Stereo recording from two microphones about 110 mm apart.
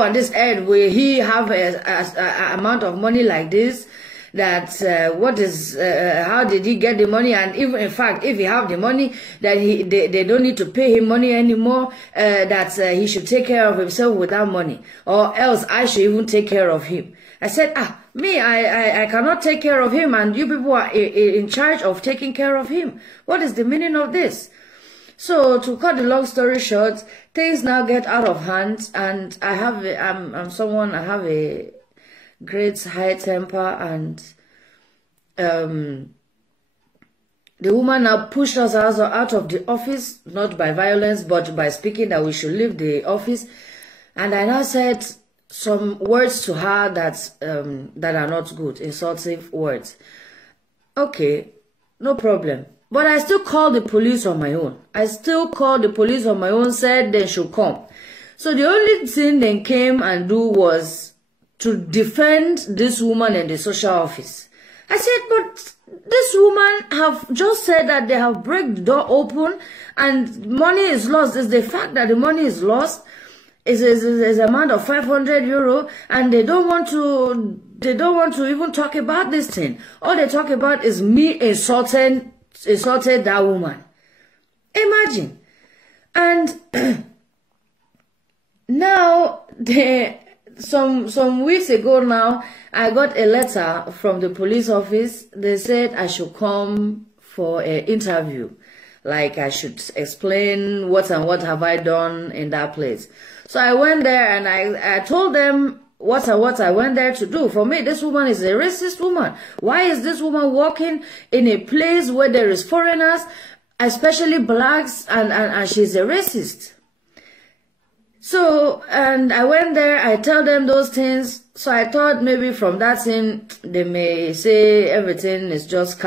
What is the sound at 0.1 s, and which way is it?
A woman's voice, 30° left (ahead or behind).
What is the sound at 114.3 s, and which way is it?
Speech, 25° left (ahead or behind).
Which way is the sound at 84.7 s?
25° left (ahead or behind).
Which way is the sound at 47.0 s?
25° left (ahead or behind).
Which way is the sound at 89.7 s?
20° left (ahead or behind).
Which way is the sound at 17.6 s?
30° left (ahead or behind).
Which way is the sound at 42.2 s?
35° left (ahead or behind).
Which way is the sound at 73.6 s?
25° left (ahead or behind).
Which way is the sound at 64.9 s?
25° left (ahead or behind).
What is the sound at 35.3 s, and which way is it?
A woman's voice, 25° left (ahead or behind).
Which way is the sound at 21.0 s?
30° left (ahead or behind).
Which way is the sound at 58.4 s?
20° left (ahead or behind).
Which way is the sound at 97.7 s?
30° left (ahead or behind).